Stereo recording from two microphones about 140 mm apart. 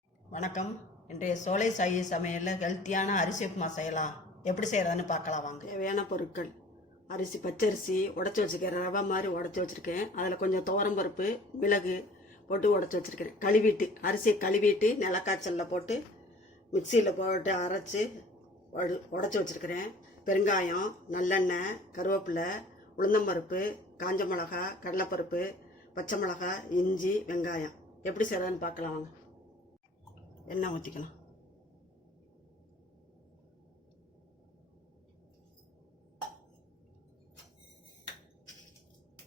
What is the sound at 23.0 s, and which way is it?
Speech, 85° left.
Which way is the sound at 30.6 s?
75° left (ahead or behind).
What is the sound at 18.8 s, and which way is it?
Speech, 70° left (ahead or behind).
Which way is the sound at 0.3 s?
55° left (ahead or behind).